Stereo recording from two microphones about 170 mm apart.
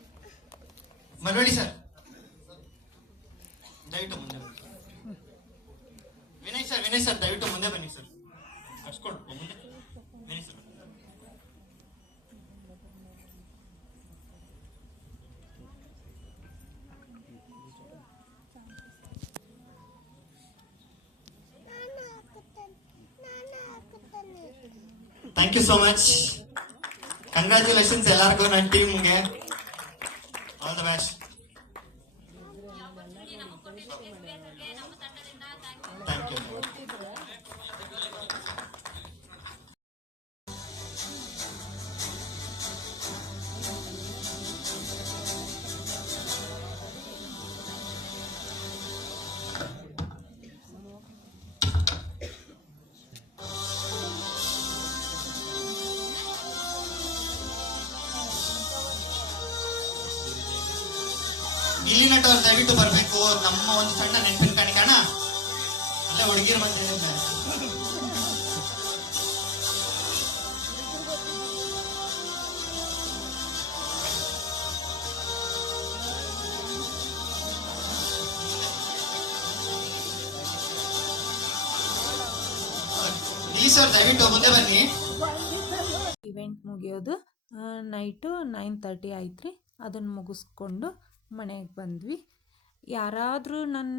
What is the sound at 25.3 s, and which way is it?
A man's voice, 20° left (ahead or behind).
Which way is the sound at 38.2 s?
15° left (ahead or behind).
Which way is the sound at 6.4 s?
5° left (ahead or behind).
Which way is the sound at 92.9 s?
40° left (ahead or behind).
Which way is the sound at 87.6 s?
35° left (ahead or behind).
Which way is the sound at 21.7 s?
45° left (ahead or behind).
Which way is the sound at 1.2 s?
15° left (ahead or behind).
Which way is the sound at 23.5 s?
40° left (ahead or behind).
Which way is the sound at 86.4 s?
35° left (ahead or behind).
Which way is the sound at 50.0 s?
20° left (ahead or behind).